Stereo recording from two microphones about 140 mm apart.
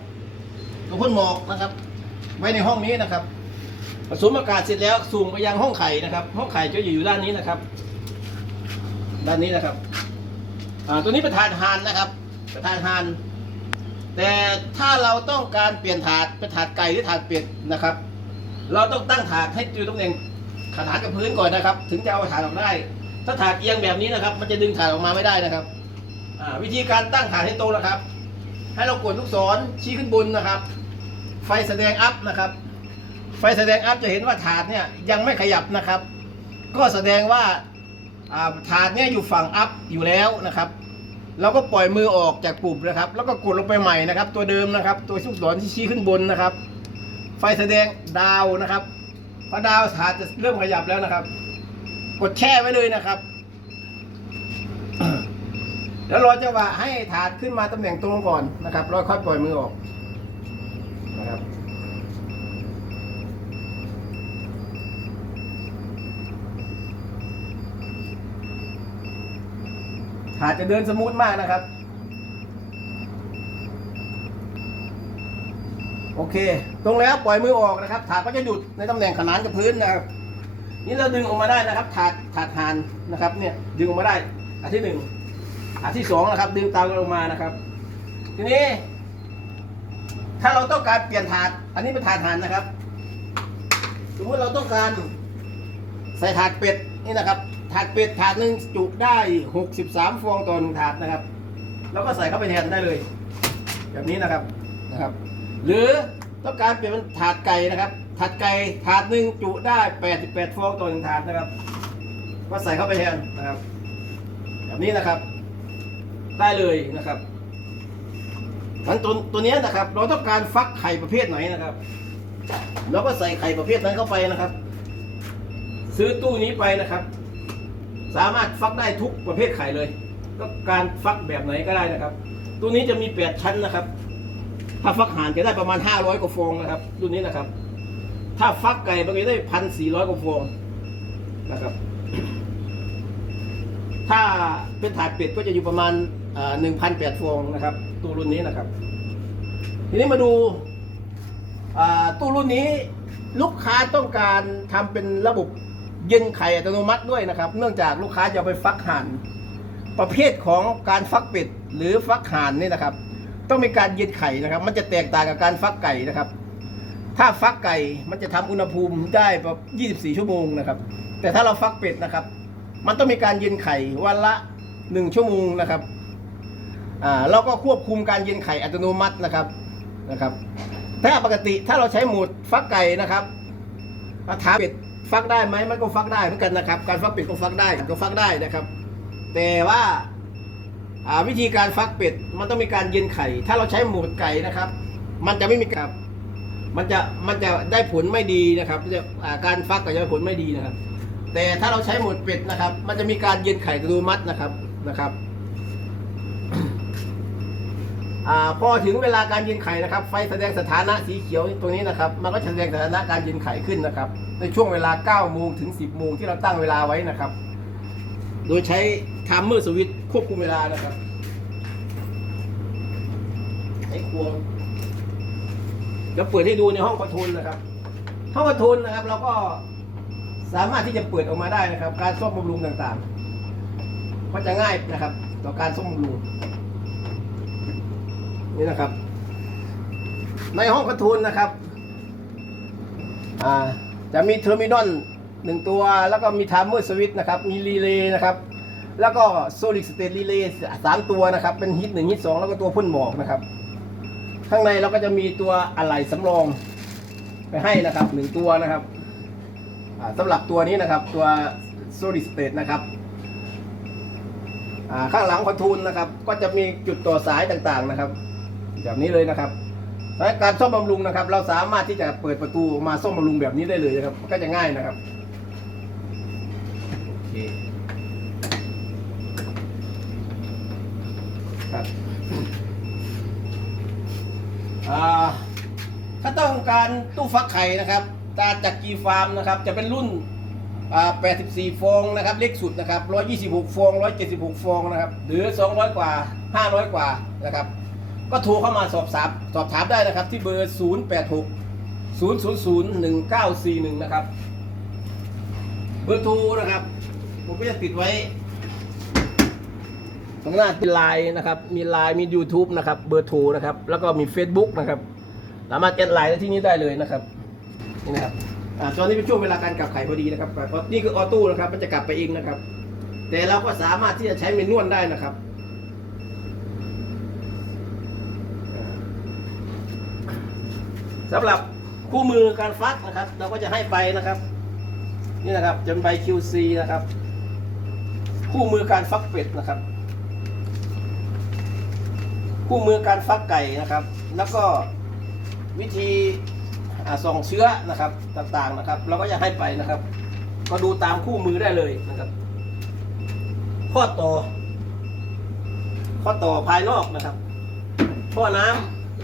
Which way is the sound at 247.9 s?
20° right (ahead or behind).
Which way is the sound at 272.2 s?
5° left (ahead or behind).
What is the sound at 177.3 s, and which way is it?
Speech, 55° right (ahead or behind).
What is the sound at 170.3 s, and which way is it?
Speech, 65° right (ahead or behind).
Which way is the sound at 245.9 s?
5° right (ahead or behind).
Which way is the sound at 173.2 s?
60° right (ahead or behind).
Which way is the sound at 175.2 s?
Centre (ahead or behind).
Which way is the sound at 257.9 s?
Centre (ahead or behind).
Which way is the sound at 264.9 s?
25° right (ahead or behind).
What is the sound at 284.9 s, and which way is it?
Speech, 25° right (ahead or behind).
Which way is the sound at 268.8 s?
5° right (ahead or behind).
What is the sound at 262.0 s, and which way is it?
Speech, centre (ahead or behind).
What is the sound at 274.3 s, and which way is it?
Speech, centre (ahead or behind).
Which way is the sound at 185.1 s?
45° right (ahead or behind).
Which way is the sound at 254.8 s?
5° left (ahead or behind).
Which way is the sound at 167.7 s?
60° right (ahead or behind).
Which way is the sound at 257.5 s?
10° left (ahead or behind).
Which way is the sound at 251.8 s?
15° right (ahead or behind).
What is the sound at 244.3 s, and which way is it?
Speech, 5° right (ahead or behind).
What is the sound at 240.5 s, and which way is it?
Speech, 30° right (ahead or behind).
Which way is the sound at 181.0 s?
55° right (ahead or behind).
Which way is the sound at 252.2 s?
Centre (ahead or behind).